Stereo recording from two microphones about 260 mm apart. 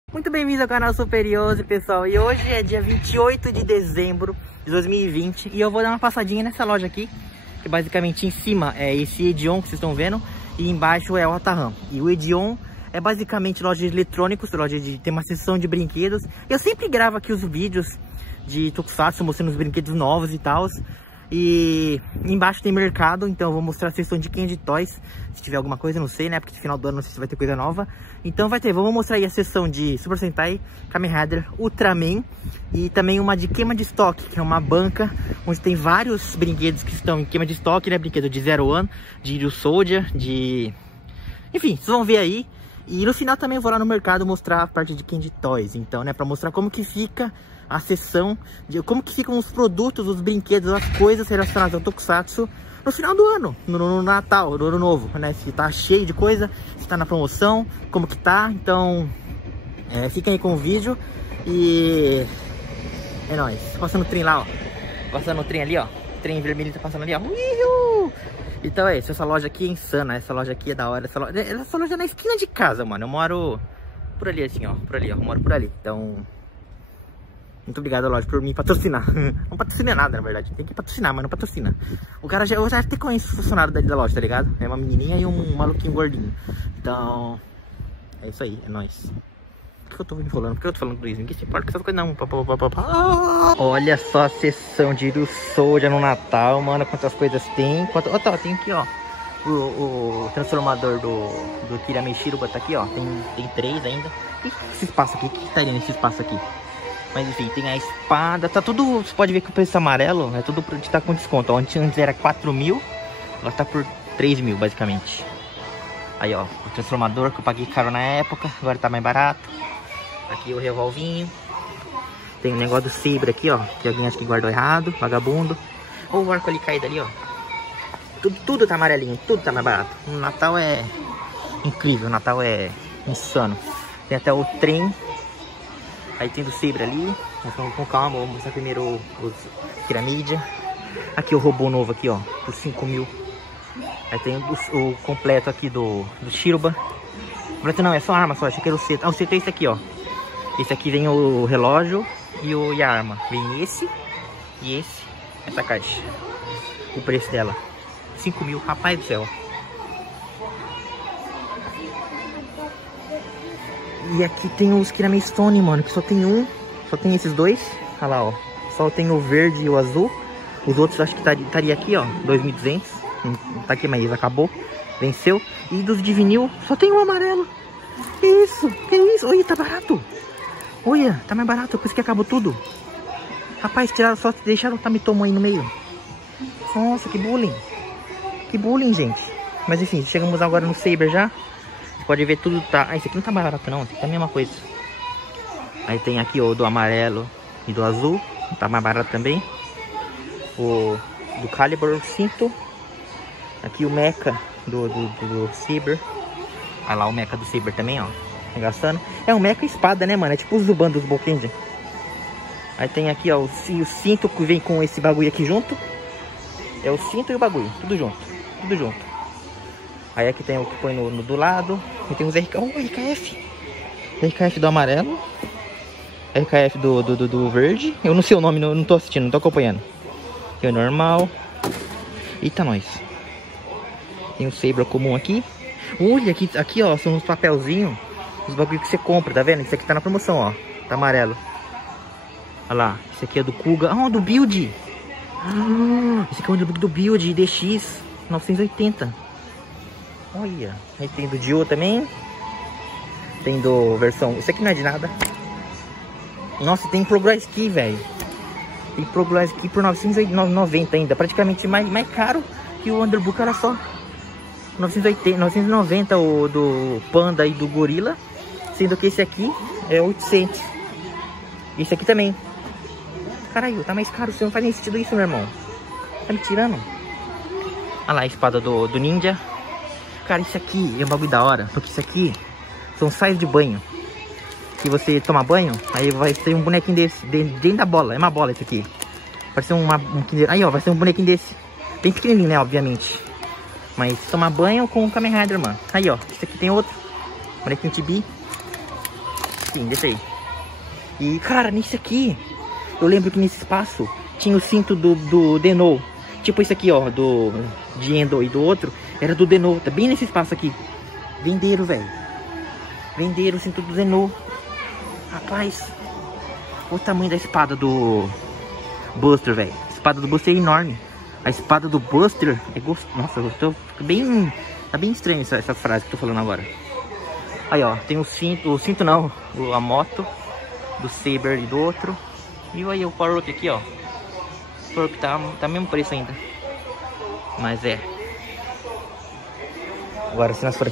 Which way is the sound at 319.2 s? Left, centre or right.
Centre.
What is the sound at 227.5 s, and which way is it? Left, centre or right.
Speech, centre.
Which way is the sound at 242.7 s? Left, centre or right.
Centre.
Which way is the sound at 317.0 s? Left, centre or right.
Centre.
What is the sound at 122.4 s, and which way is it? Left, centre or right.
Speech, centre.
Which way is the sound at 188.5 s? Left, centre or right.
Centre.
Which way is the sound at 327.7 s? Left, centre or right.
Centre.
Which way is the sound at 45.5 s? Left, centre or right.
Centre.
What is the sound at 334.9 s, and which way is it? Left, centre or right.
A man's voice, centre.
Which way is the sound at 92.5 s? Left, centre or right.
Centre.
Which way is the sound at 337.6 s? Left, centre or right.
Centre.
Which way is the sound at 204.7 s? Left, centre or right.
Centre.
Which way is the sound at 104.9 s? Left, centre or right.
Centre.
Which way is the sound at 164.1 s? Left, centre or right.
Centre.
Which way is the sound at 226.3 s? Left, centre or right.
Centre.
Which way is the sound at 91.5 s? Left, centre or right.
Centre.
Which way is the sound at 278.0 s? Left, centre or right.
Centre.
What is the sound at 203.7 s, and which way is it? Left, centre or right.
Speech, centre.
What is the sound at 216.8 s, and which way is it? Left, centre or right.
Speech, centre.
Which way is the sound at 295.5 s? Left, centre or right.
Centre.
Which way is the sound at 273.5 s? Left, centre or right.
Centre.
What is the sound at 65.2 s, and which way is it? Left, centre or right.
Speech, centre.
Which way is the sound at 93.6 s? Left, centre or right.
Centre.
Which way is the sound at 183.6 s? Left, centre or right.
Centre.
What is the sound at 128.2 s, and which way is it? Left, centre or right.
Speech, centre.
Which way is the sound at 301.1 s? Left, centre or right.
Centre.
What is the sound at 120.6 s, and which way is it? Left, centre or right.
A man's voice, centre.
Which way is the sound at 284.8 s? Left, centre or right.
Centre.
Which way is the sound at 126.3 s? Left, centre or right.
Centre.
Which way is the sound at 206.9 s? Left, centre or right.
Centre.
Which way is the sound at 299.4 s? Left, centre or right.
Centre.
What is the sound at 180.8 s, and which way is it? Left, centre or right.
Speech, centre.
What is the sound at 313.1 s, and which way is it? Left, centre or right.
Speech, centre.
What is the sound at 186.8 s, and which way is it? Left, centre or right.
Speech, centre.